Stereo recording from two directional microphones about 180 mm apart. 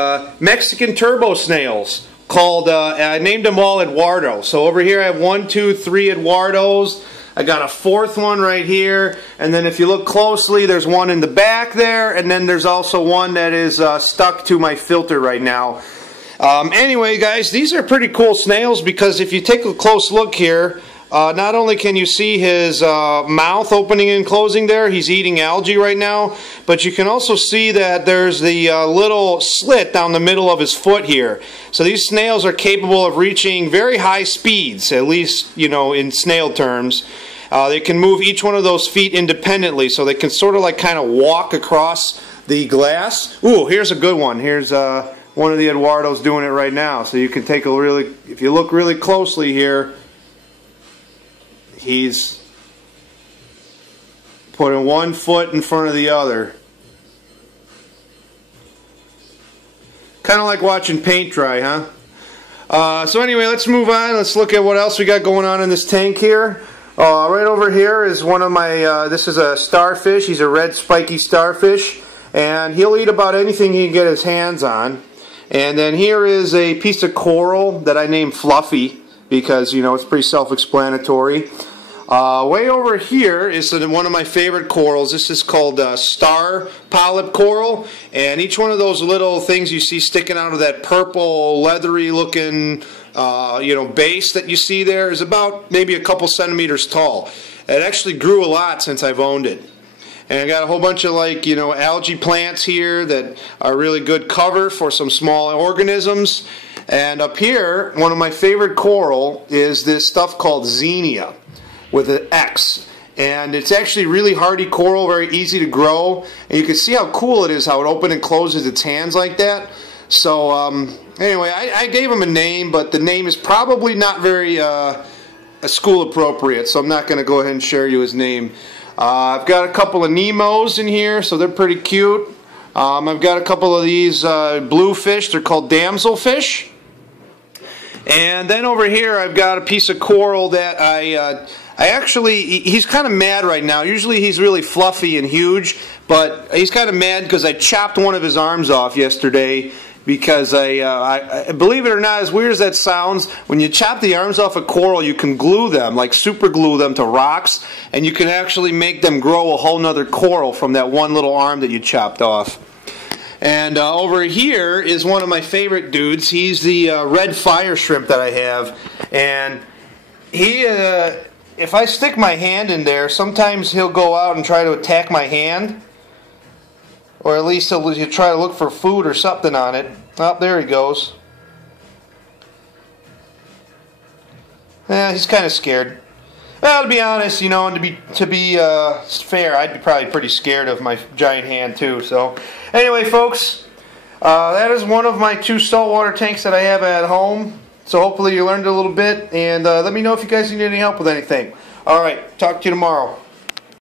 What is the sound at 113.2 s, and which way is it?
Speech, 25° left (ahead or behind).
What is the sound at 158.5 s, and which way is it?
A man's voice, 30° left (ahead or behind).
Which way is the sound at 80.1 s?
25° right (ahead or behind).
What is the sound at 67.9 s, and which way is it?
Speech, 10° right (ahead or behind).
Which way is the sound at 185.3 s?
20° left (ahead or behind).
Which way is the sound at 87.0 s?
30° left (ahead or behind).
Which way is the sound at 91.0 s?
30° left (ahead or behind).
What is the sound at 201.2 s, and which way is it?
Speech, centre (ahead or behind).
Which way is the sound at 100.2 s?
35° left (ahead or behind).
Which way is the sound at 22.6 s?
Centre (ahead or behind).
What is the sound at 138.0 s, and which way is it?
A man's voice, 10° left (ahead or behind).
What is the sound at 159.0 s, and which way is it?
A man's voice, 15° left (ahead or behind).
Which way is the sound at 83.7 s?
45° left (ahead or behind).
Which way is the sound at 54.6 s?
15° left (ahead or behind).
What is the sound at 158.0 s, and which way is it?
Speech, 30° left (ahead or behind).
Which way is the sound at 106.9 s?
25° left (ahead or behind).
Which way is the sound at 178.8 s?
20° left (ahead or behind).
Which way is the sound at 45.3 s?
10° left (ahead or behind).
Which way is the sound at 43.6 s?
Centre (ahead or behind).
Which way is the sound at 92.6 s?
35° left (ahead or behind).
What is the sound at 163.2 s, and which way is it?
A man's voice, 20° left (ahead or behind).